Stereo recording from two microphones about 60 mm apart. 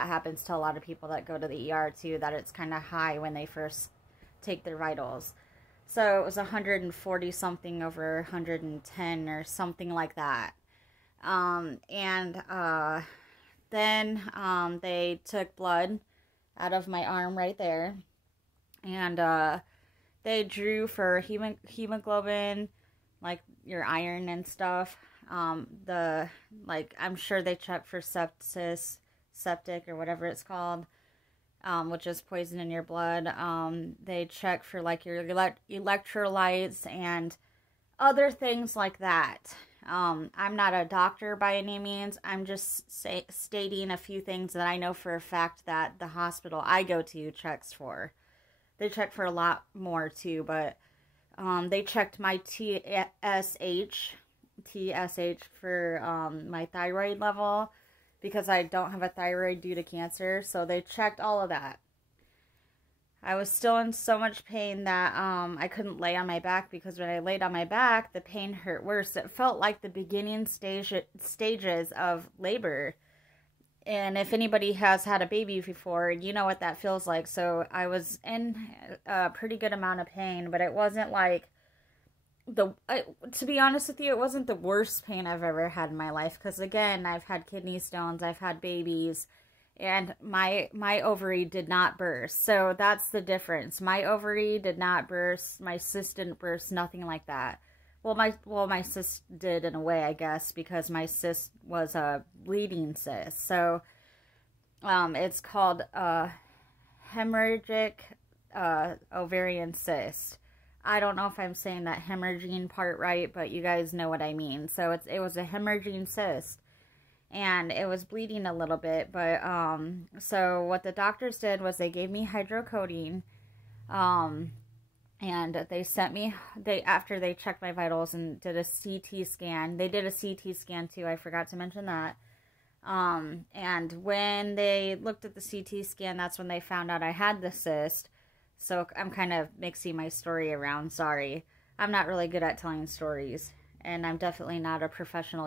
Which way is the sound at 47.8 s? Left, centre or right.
Centre.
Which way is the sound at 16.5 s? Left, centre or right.
Left.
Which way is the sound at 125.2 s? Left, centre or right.
Centre.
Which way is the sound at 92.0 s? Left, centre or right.
Centre.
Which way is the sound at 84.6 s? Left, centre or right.
Left.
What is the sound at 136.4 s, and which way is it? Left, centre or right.
A woman's voice, left.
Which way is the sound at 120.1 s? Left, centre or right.
Left.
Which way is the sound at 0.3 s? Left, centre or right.
Left.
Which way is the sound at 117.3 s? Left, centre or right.
Left.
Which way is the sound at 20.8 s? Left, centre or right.
Centre.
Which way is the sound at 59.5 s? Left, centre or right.
Left.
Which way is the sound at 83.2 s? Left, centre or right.
Left.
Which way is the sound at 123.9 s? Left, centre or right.
Left.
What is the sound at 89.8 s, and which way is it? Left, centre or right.
A woman's voice, left.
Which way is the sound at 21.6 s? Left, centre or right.
Centre.